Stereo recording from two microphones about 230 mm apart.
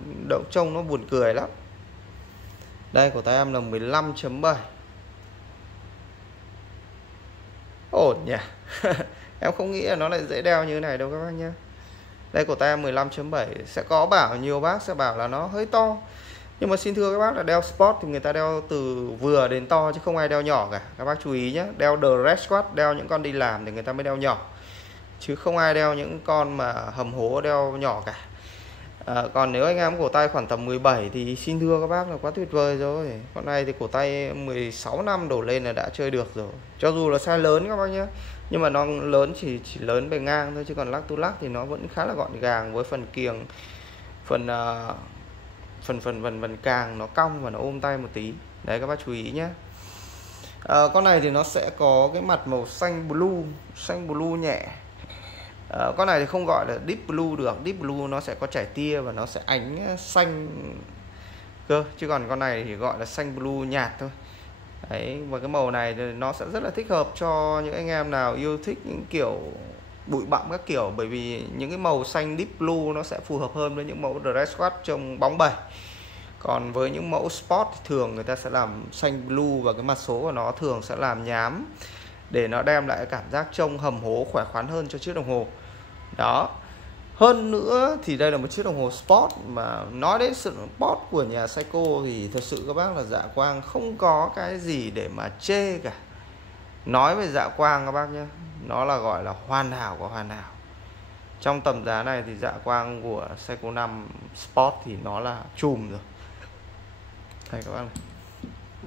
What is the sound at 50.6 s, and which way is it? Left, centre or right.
Speech, centre.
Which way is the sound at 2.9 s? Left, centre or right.
Right.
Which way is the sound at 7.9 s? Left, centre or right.
Centre.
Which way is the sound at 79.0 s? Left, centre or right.
Right.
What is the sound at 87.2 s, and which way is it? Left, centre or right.
Speech, centre.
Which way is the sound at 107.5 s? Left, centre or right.
Centre.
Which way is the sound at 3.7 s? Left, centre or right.
Centre.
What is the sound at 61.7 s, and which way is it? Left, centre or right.
A man's voice, centre.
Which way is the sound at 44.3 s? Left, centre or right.
Centre.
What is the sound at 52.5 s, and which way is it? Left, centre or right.
A man's voice, centre.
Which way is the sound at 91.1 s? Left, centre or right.
Centre.